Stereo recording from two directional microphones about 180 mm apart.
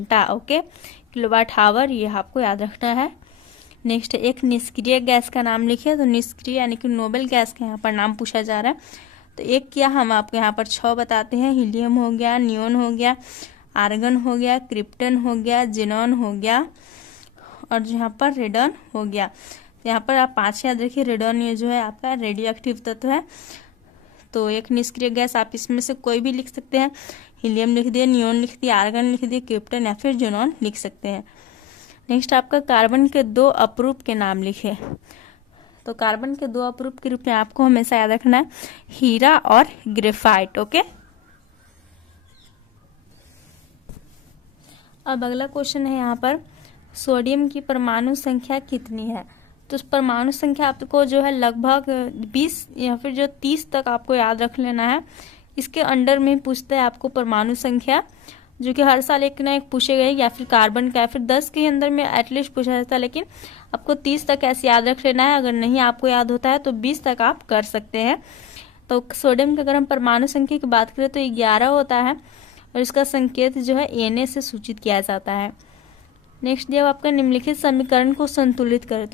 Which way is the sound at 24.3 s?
45° left (ahead or behind).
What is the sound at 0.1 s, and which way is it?
A woman's voice, 35° left (ahead or behind).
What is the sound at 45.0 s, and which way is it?
Speech, 25° left (ahead or behind).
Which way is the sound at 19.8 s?
40° left (ahead or behind).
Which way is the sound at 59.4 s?
35° left (ahead or behind).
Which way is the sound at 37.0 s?
40° left (ahead or behind).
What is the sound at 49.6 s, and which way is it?
Speech, 35° left (ahead or behind).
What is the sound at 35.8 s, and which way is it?
A woman's voice, 20° left (ahead or behind).